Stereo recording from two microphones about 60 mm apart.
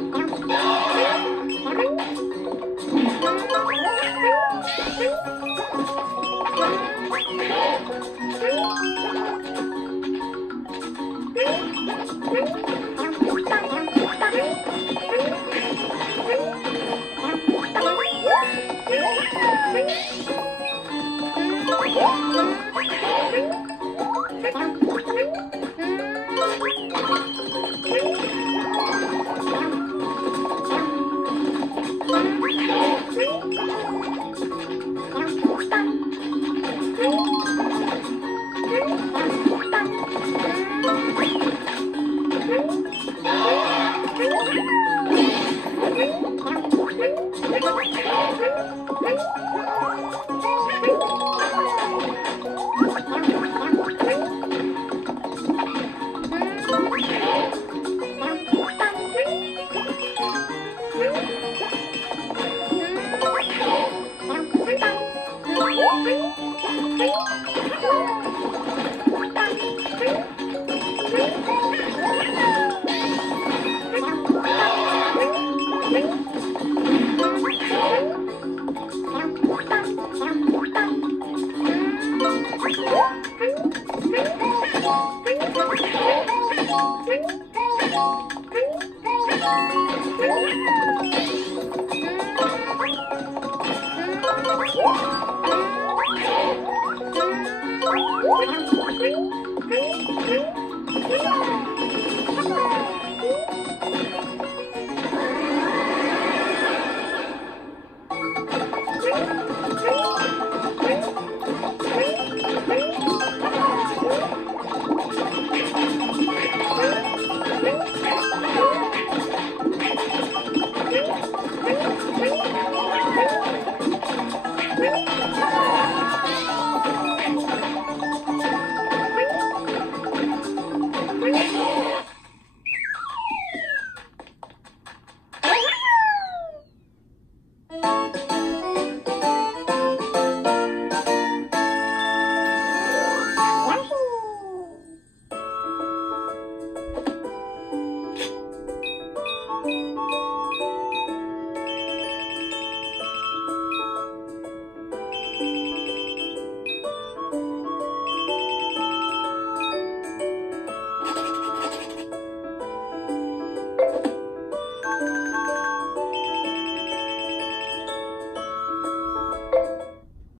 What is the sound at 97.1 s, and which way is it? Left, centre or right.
Music, centre.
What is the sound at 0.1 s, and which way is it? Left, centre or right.
Music, right.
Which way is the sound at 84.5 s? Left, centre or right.
Right.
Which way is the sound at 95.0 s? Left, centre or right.
Right.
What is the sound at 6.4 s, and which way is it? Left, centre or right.
Music, right.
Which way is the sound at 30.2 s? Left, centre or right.
Right.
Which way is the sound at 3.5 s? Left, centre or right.
Right.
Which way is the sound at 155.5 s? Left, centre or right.
Right.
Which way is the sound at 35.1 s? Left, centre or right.
Right.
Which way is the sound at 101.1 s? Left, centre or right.
Right.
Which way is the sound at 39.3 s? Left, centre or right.
Right.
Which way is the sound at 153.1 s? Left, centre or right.
Right.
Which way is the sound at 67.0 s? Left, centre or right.
Right.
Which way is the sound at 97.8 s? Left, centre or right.
Right.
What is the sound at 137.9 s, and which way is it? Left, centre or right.
Music, right.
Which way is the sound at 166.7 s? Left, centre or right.
Right.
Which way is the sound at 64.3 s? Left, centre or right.
Right.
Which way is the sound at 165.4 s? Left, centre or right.
Right.